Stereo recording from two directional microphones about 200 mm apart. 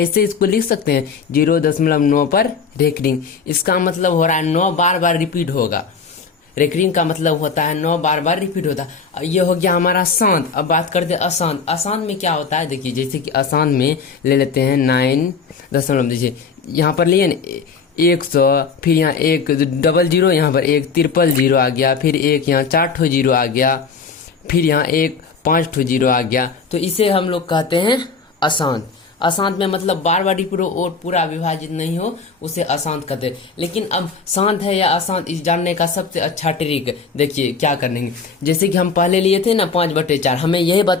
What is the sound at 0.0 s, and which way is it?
Speech, 50° left (ahead or behind).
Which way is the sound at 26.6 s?
30° left (ahead or behind).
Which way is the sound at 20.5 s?
50° left (ahead or behind).